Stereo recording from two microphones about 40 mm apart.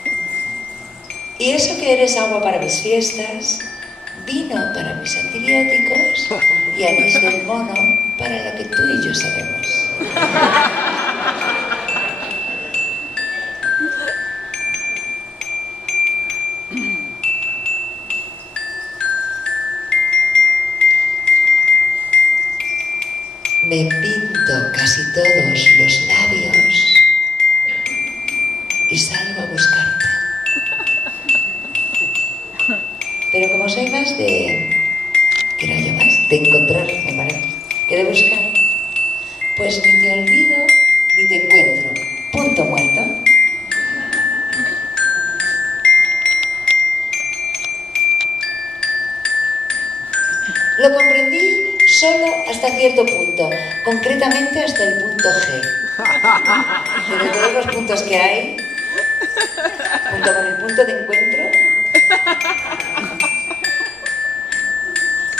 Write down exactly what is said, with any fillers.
Y eso que eres agua para mis fiestas, vino para mis antibióticos y anís del mono para lo que tú y yo sabemos. Me pinto casi todos los labios y salgo a buscarte. Pero como soy más de... ¿qué no yo más? De encontrar, me parece, que de buscar. Pues ni te olvido ni te encuentro. Punto muerto. Lo comprendí solo hasta cierto punto, concretamente hasta el punto G. De todos los puntos que hay, junto con el punto de encuentro,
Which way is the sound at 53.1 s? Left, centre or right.
Centre.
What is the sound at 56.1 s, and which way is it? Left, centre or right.
Speech, left.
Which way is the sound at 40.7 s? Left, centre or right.
Centre.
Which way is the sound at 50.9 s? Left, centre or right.
Centre.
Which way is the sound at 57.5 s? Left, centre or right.
Centre.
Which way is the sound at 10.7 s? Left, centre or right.
Left.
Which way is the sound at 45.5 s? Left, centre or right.
Centre.